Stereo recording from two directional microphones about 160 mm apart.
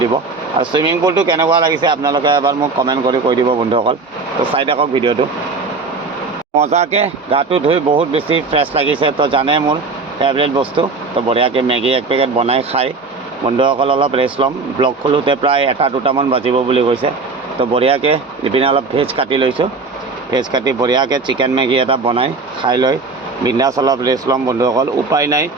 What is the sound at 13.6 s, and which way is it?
Speech, 30° right (ahead or behind).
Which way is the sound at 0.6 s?
25° right (ahead or behind).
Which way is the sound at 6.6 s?
45° right (ahead or behind).